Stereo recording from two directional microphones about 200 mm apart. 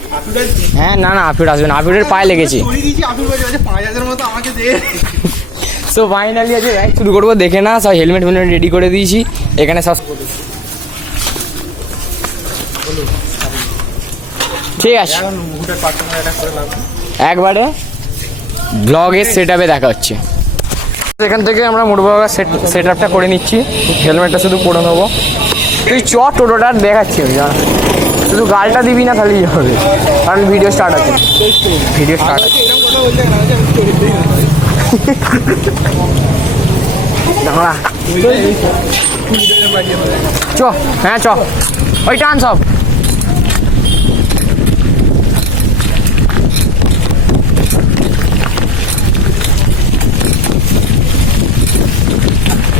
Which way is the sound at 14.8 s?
5° right (ahead or behind).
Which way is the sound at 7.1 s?
Centre (ahead or behind).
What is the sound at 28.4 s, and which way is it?
Speech, 5° right (ahead or behind).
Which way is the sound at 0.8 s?
20° right (ahead or behind).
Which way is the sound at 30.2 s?
Centre (ahead or behind).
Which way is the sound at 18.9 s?
Centre (ahead or behind).